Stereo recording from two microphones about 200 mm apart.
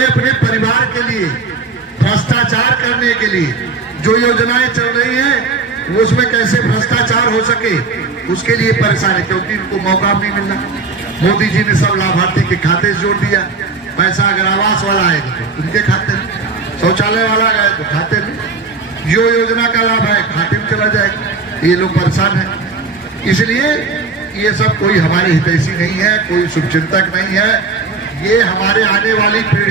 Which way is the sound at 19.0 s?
65° left (ahead or behind).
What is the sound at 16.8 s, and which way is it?
A man's voice, 65° left (ahead or behind).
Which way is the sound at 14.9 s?
65° left (ahead or behind).